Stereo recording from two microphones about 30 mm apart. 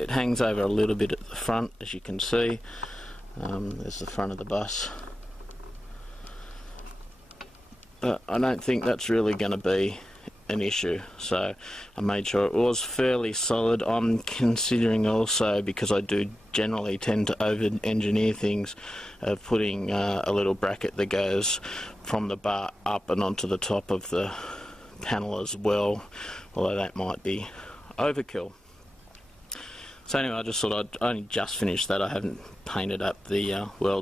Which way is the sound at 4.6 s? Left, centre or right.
Centre.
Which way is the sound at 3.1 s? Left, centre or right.
Left.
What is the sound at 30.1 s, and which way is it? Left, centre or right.
Speech, left.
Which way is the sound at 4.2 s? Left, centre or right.
Left.